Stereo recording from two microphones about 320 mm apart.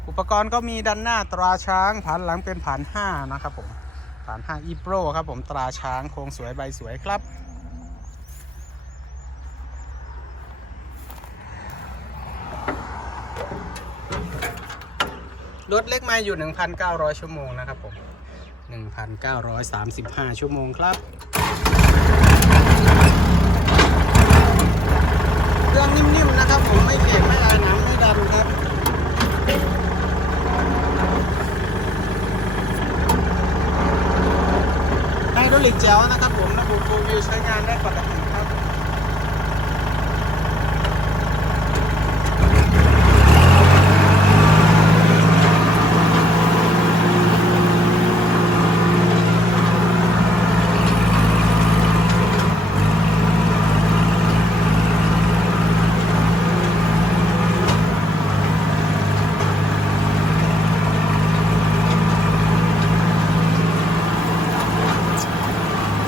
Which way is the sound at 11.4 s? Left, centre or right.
Left.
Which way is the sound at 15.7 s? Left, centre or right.
Centre.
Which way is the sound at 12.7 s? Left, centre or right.
Centre.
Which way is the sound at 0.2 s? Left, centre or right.
Centre.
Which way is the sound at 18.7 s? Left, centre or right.
Centre.